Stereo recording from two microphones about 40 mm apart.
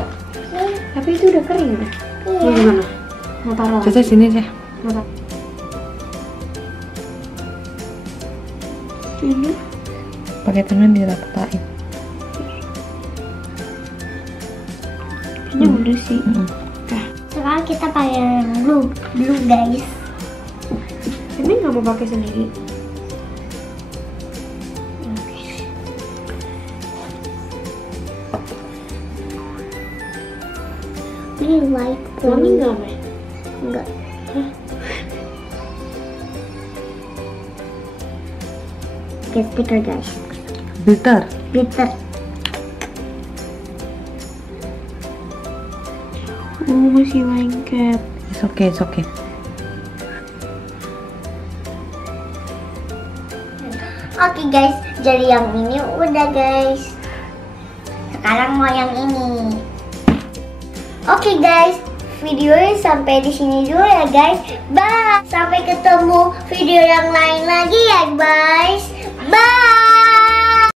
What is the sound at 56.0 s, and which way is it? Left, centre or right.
A woman's voice, centre.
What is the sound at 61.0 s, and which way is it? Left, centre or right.
A woman's voice, centre.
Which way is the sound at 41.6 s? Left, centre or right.
Centre.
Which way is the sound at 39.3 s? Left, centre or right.
Left.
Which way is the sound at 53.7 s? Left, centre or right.
Centre.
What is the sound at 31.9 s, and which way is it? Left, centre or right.
A woman's voice, centre.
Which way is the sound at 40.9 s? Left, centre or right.
Centre.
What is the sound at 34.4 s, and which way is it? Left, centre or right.
Music, centre.